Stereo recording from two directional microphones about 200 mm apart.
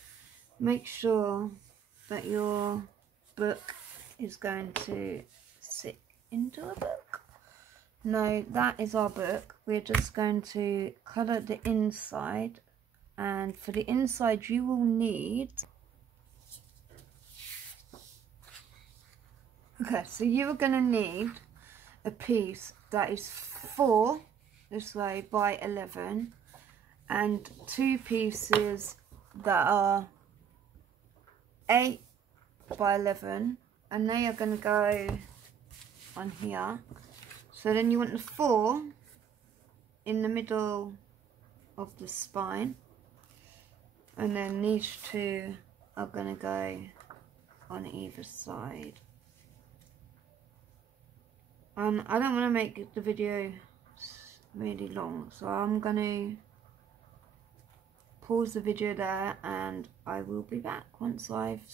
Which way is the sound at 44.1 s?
10° right (ahead or behind).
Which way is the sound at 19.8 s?
10° right (ahead or behind).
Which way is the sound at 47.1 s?
20° right (ahead or behind).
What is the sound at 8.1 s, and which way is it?
Speech, 15° right (ahead or behind).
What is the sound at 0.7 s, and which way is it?
Speech, 10° right (ahead or behind).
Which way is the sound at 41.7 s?
10° right (ahead or behind).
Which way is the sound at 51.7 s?
10° right (ahead or behind).